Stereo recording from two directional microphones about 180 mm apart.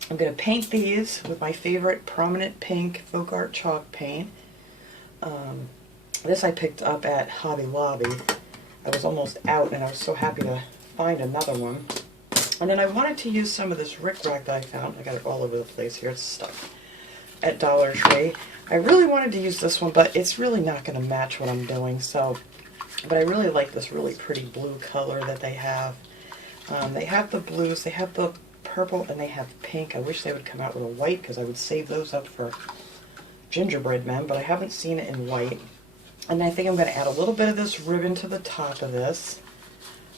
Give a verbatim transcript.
I'm going to paint these with my favorite Prominent Pink Folk Art chalk paint. Um, this I picked up at Hobby Lobby. I was almost out and I was so happy to find another one. And then I wanted to use some of this Rick Rack that I found. I got it all over the place here. It's stuck at Dollar Tree. I really wanted to use this one, but it's really not going to match what I'm doing. So, but I really like this really pretty blue color that they have. Um, they have the blues, they have the purple, and they have pink. I wish they would come out with a white because I would save those up for gingerbread men, but I haven't seen it in white. And I think I'm going to add a little bit of this ribbon to the top of this.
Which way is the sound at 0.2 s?
40° right (ahead or behind).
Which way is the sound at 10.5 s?
45° right (ahead or behind).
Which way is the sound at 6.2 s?
45° right (ahead or behind).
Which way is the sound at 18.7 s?
45° right (ahead or behind).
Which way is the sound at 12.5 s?
40° right (ahead or behind).